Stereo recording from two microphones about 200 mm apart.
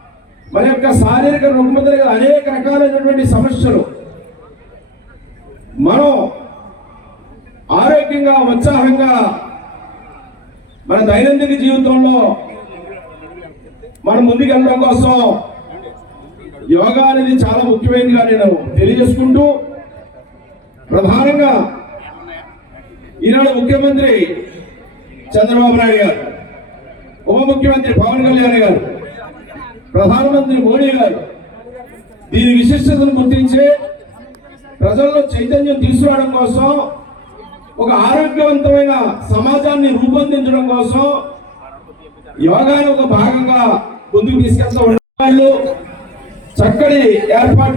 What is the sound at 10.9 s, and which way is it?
A man's voice, 60° left (ahead or behind).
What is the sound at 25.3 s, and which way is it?
A man's voice, 50° left (ahead or behind).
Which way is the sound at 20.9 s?
50° left (ahead or behind).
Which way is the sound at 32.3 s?
55° left (ahead or behind).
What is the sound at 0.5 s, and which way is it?
A man's voice, 60° left (ahead or behind).